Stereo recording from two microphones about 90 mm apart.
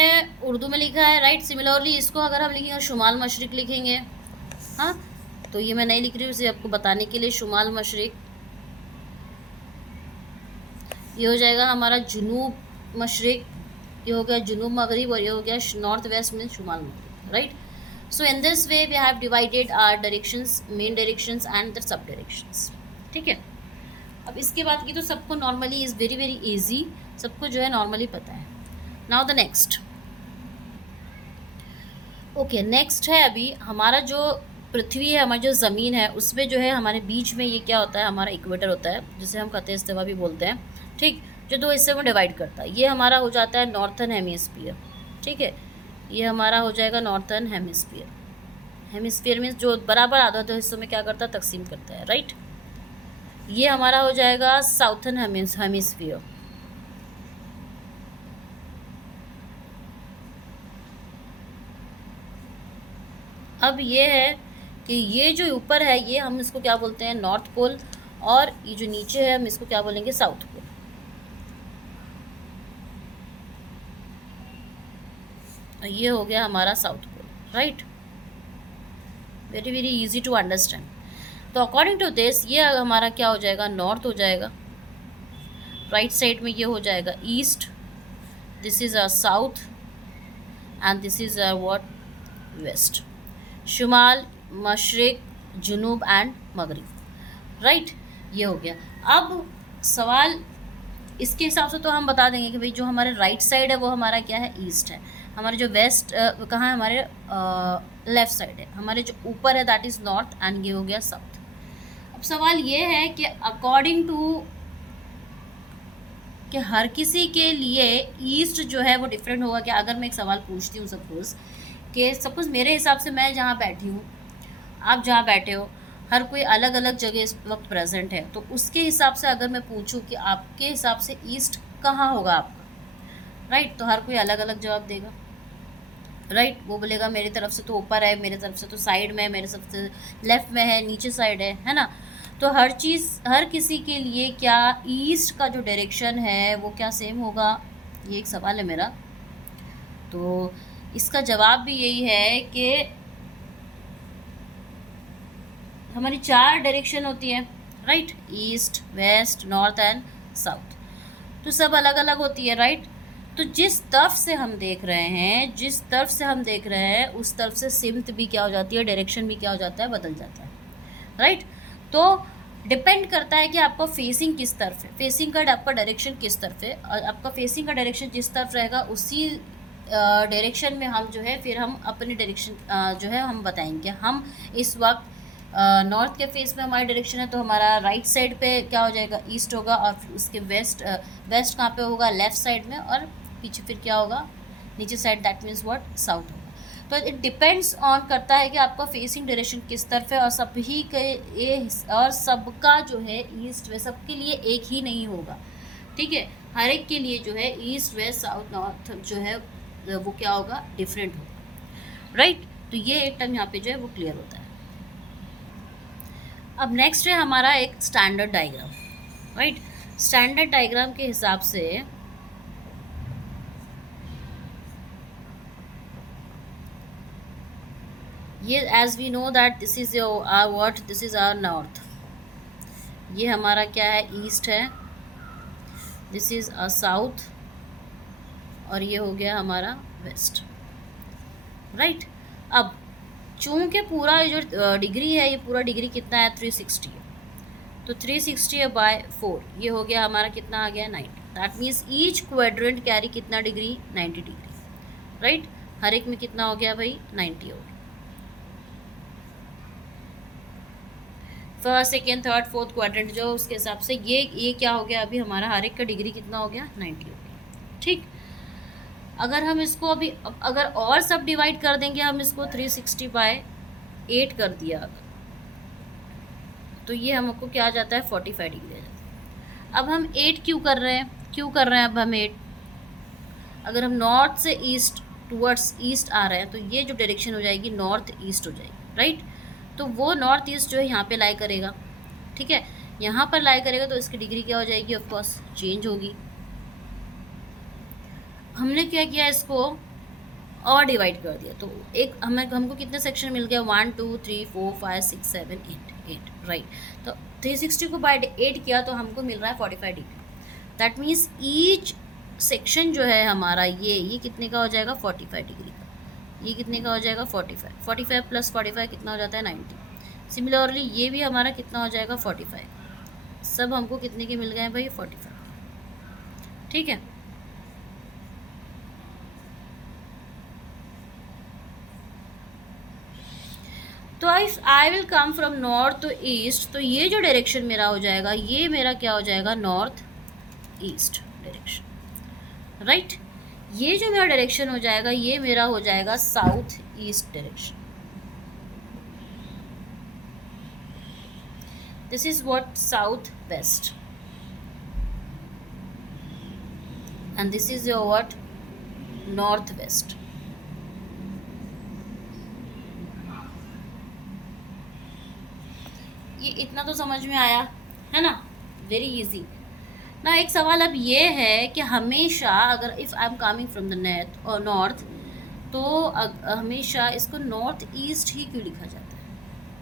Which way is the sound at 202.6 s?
80° right.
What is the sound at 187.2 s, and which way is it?
A woman's voice, 30° right (ahead or behind).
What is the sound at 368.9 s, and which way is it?
A woman's voice, 25° right (ahead or behind).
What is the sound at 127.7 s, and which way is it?
A woman's voice, 25° right (ahead or behind).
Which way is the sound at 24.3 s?
45° right (ahead or behind).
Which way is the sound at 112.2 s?
5° right (ahead or behind).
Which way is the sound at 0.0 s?
50° right (ahead or behind).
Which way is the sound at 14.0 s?
50° right (ahead or behind).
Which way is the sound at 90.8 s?
15° right (ahead or behind).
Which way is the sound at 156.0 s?
25° left (ahead or behind).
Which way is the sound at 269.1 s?
10° right (ahead or behind).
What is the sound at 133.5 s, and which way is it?
A woman's voice, 35° right (ahead or behind).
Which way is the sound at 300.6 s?
20° right (ahead or behind).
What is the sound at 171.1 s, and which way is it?
A woman's voice, 25° right (ahead or behind).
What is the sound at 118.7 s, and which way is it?
A woman's voice, 15° right (ahead or behind).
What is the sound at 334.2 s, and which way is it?
A woman's voice, 25° right (ahead or behind).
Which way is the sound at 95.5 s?
25° right (ahead or behind).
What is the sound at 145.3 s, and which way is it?
A woman's voice, 40° right (ahead or behind).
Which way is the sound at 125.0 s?
15° right (ahead or behind).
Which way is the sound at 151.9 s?
Centre (ahead or behind).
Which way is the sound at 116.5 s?
15° right (ahead or behind).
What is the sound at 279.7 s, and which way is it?
A woman's voice, 15° right (ahead or behind).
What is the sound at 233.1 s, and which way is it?
A woman's voice, 25° right (ahead or behind).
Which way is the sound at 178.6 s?
50° right (ahead or behind).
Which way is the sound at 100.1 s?
15° right (ahead or behind).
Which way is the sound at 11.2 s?
45° right (ahead or behind).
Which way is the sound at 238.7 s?
30° right (ahead or behind).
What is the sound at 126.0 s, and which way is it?
A woman's voice, 25° right (ahead or behind).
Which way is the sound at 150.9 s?
45° right (ahead or behind).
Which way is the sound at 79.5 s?
20° right (ahead or behind).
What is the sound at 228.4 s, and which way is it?
A woman's voice, 35° right (ahead or behind).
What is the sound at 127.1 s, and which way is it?
A woman's voice, 50° right (ahead or behind).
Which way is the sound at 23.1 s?
25° right (ahead or behind).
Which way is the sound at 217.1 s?
5° right (ahead or behind).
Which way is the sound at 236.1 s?
25° right (ahead or behind).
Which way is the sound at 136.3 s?
25° right (ahead or behind).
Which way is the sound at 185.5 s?
50° right (ahead or behind).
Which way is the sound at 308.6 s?
25° right (ahead or behind).